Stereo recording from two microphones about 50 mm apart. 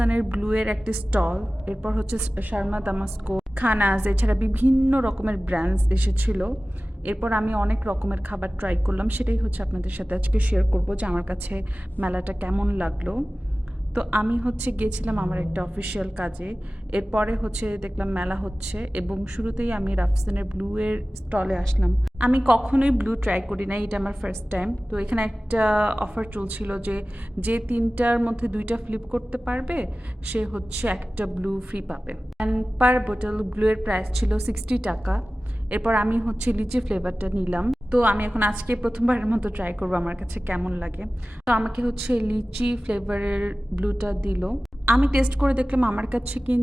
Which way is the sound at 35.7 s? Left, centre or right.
Right.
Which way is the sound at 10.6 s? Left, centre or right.
Centre.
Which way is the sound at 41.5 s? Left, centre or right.
Right.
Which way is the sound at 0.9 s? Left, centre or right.
Right.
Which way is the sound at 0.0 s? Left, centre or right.
Right.